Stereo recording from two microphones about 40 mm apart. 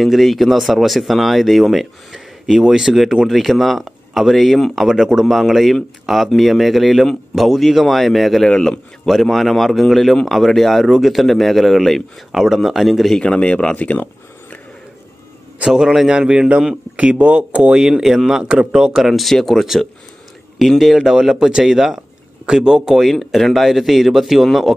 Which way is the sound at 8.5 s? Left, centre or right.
Centre.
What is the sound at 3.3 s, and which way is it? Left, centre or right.
Speech, centre.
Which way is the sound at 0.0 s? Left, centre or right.
Centre.